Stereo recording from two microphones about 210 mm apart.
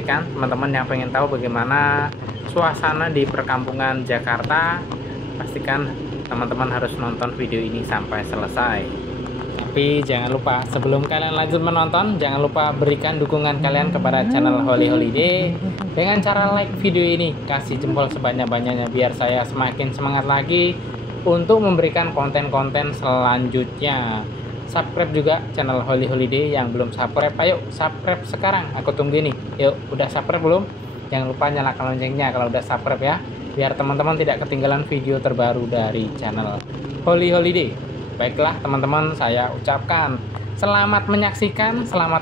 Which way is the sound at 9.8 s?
30° left (ahead or behind).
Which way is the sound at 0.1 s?
10° left (ahead or behind).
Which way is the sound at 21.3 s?
15° left (ahead or behind).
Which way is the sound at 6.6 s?
10° left (ahead or behind).